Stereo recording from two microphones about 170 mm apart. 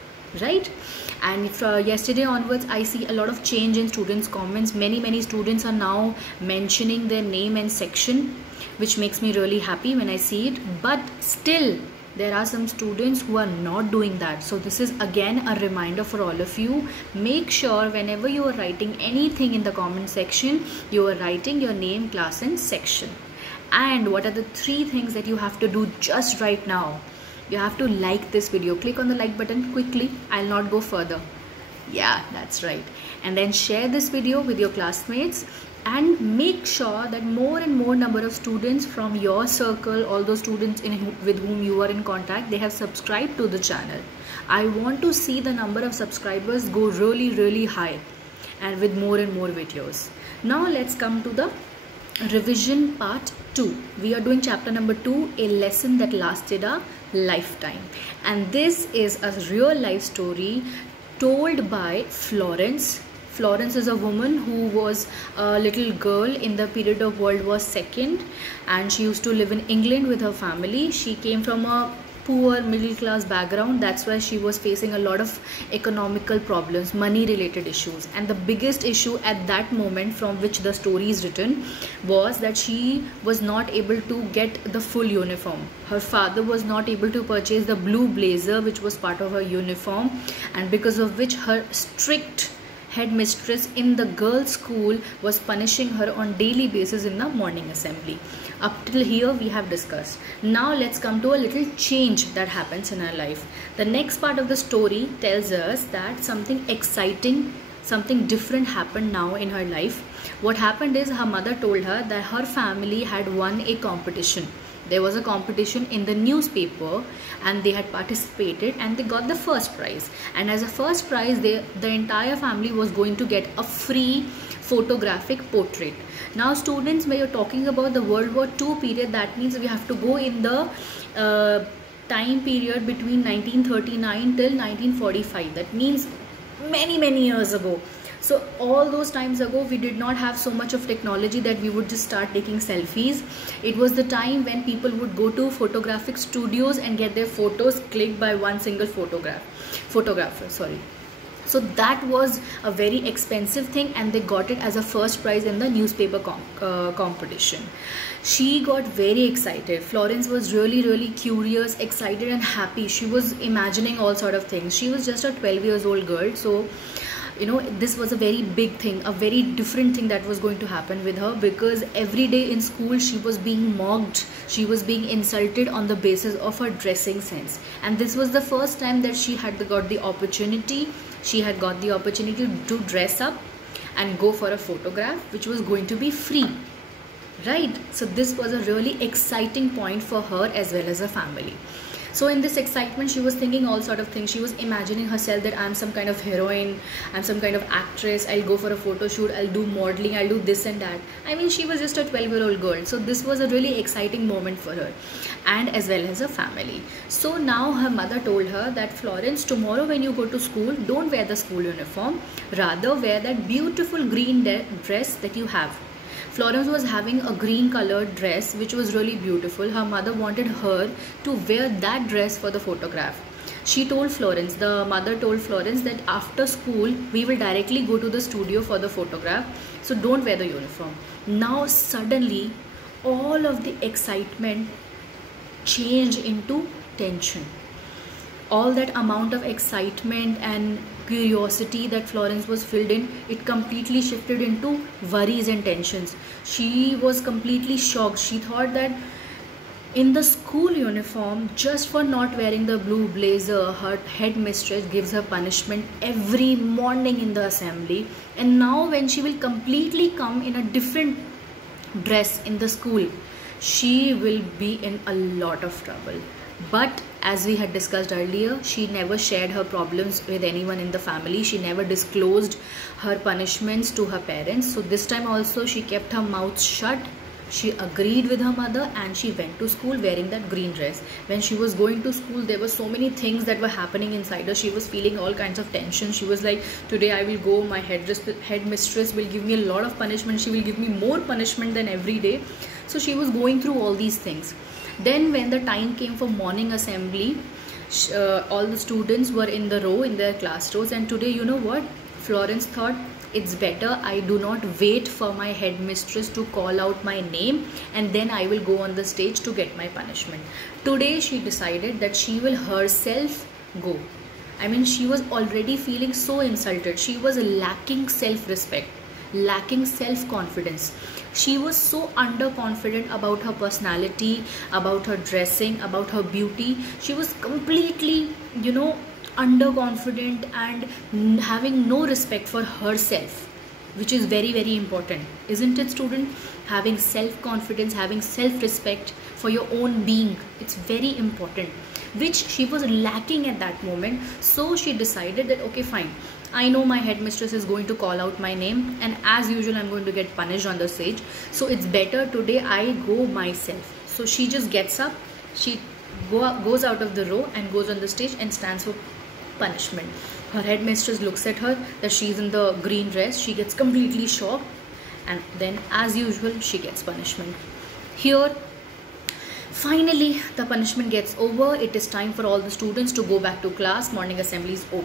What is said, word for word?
right? And from yesterday onwards, I see a lot of change in students' comments. Many many students are now mentioning their name and section, which makes me really happy when I see it. But still, there are some students who are not doing that. So this is again a reminder for all of you. Make sure whenever you are writing anything in the comment section, you are writing your name, class and section. And what are the three things that you have to do just right now? You have to like this video. Click on the like button quickly. I'll not go further. Yeah, that's right. And then share this video with your classmates, and make sure that more and more number of students from your circle, all those students in who, with whom you are in contact, they have subscribed to the channel. I want to see the number of subscribers go really really high, and with more and more videos. Now let's come to the revision part two. We are doing chapter number two, a lesson that lasted a lifetime, and this is a real life story told by Florence. Florence is a woman who was a little girl in the period of World War Second, and she used to live in England with her family. She came from a poor middle class background. That's why she was facing a lot of economical problems, money related issues. And the biggest issue at that moment from which the story is written was that she was not able to get the full uniform. Her father was not able to purchase the blue blazer which was part of her uniform, and because of which her strict headmistress in the girls' school was punishing her on daily basis in the morning assembly. Up till here we have discussed. Now let's come to a little change that happens in our life. The next part of the story tells us that something exciting, something different happened now in her life. What happened is her mother told her that her family had won a competition. There was a competition in the newspaper and they had participated and they got the first prize. And as a first prize, they, the entire family was going to get a free photographic portrait. Now students, when you're talking about the World War Two period, that means we have to go in the uh, time period between nineteen thirty-nine till nineteen forty-five. That means many many years ago. So all those times ago, we did not have so much of technology that we would just start taking selfies. It was the time when people would go to photographic studios and get their photos clicked by one single photograph photographer sorry so that was a very expensive thing, and they got it as a first prize in the newspaper com uh, competition. She got very excited. Florence was really really curious, excited and happy. She was imagining all sort of things. She was just a twelve years old girl, so you know, this was a very big thing, a very different thing that was going to happen with her, because every day in school she was being mocked, she was being insulted on the basis of her dressing sense. And this was the first time that she had got the opportunity, she had got the opportunity to dress up and go for a photograph which was going to be free. Right? So this was a really exciting point for her as well as her family. So in this excitement, she was thinking all sort of things. She was imagining herself that I'm some kind of heroine, I'm some kind of actress, I'll go for a photo shoot, I'll do modeling, I'll do this and that. I mean, she was just a twelve year old girl. So this was a really exciting moment for her, and as well as her family. So now her mother told her that, Florence, tomorrow when you go to school, don't wear the school uniform, rather wear that beautiful green dress that you have. Florence was having a green colored dress which was really beautiful. Her mother wanted her to wear that dress for the photograph. She told Florence, the mother told Florence that after school we will directly go to the studio for the photograph, so don't wear the uniform. Now suddenly all of the excitement changed into tension. All that amount of excitement and curiosity that Florence was filled in, it completely shifted into worries and tensions. She was completely shocked. She thought that in the school uniform, just for not wearing the blue blazer, her headmistress gives her punishment every morning in the assembly. And now when she will completely come in a different dress in the school, she will be in a lot of trouble. But as we had discussed earlier, she never shared her problems with anyone in the family. She never disclosed her punishments to her parents. So this time also she kept her mouth shut. She agreed with her mother and she went to school wearing that green dress. When she was going to school, there were so many things that were happening inside her. She was feeling all kinds of tension. She was like, today I will go, my headmistress will give me a lot of punishment. She will give me more punishment than every day. So she was going through all these things. Then when the time came for morning assembly, uh, all the students were in the row, in their class rows. And today, you know what? Florence thought, it's better I do not wait for my headmistress to call out my name and then I will go on the stage to get my punishment. Today she decided that she will herself go. I mean, she was already feeling so insulted. She was lacking self-respect, lacking self-confidence. She was so underconfident about her personality, about her dressing, about her beauty. She was completely, you know, underconfident and having no respect for herself, which is very, very important, isn't it, student? Having self-confidence, having self-respect for your own being, it's very important, which she was lacking at that moment. So she decided that, okay, fine, I know my headmistress is going to call out my name and as usual I'm going to get punished on the stage, so it's better today I go myself. So she just gets up, she go, goes out of the row and goes on the stage and stands for punishment. Her headmistress looks at her that she's in the green dress. She gets completely shocked and then as usual she gets punishment. Here finally the punishment gets over. It is time for all the students to go back to class. Morning assembly is over.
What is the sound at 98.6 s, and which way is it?
A woman's voice, 15° left (ahead or behind).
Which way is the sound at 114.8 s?
15° left (ahead or behind).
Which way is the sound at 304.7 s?
15° left (ahead or behind).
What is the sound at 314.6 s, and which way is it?
A woman's voice, 15° left (ahead or behind).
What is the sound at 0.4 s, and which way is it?
A woman's voice, 10° left (ahead or behind).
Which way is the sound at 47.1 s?
10° left (ahead or behind).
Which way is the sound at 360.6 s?
15° left (ahead or behind).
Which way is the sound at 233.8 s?
15° left (ahead or behind).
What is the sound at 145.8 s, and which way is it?
A woman's voice, 15° left (ahead or behind).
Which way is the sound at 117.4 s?
15° left (ahead or behind).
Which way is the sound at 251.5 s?
15° left (ahead or behind).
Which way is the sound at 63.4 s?
15° left (ahead or behind).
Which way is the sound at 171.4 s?
10° left (ahead or behind).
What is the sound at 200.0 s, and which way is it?
A woman's voice, 15° left (ahead or behind).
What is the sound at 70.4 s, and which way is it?
A woman's voice, 10° left (ahead or behind).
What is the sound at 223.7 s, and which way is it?
A woman's voice, 15° left (ahead or behind).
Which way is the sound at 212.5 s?
10° left (ahead or behind).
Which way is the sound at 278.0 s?
15° left (ahead or behind).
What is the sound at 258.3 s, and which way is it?
A woman's voice, 10° left (ahead or behind).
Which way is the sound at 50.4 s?
15° left (ahead or behind).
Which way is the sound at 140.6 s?
15° left (ahead or behind).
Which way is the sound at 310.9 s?
15° left (ahead or behind).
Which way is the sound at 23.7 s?
10° left (ahead or behind).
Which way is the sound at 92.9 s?
15° left (ahead or behind).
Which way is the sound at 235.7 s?
15° left (ahead or behind).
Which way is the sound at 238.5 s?
10° left (ahead or behind).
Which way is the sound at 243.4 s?
15° left (ahead or behind).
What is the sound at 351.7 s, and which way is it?
Speech, 10° left (ahead or behind).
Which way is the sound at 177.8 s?
15° left (ahead or behind).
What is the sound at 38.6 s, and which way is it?
A woman's voice, 15° left (ahead or behind).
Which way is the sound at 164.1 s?
15° left (ahead or behind).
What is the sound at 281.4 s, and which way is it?
Speech, 15° left (ahead or behind).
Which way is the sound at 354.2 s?
15° left (ahead or behind).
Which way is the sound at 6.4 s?
15° left (ahead or behind).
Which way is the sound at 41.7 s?
15° left (ahead or behind).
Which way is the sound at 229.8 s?
15° left (ahead or behind).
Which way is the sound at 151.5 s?
10° left (ahead or behind).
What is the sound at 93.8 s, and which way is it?
A woman's voice, 15° left (ahead or behind).